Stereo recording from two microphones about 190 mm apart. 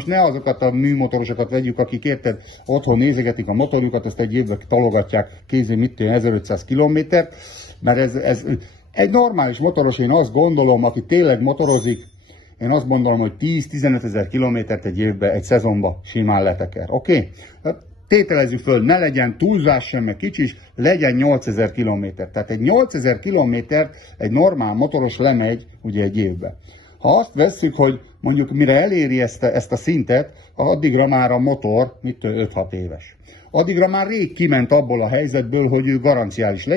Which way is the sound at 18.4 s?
25° left (ahead or behind).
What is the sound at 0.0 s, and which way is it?
Speech, 25° left (ahead or behind).